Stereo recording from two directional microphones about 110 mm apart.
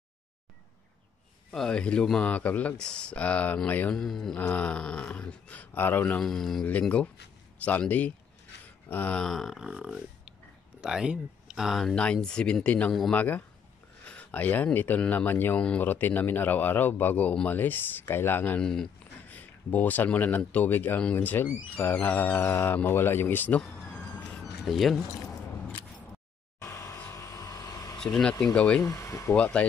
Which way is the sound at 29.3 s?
10° left (ahead or behind).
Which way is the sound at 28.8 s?
30° left (ahead or behind).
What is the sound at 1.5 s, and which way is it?
Speech, 5° left (ahead or behind).